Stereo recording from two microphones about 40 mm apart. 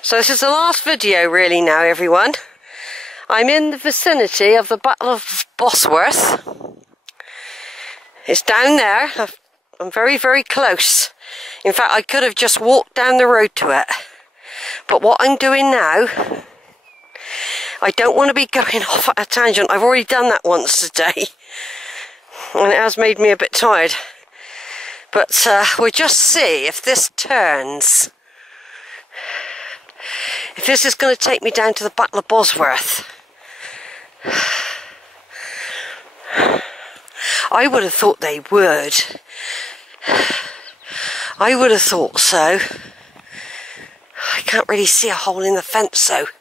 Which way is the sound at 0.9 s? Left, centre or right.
Centre.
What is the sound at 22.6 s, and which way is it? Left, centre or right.
Speech, left.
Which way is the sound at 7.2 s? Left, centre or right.
Centre.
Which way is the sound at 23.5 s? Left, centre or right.
Centre.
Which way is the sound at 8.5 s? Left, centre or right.
Centre.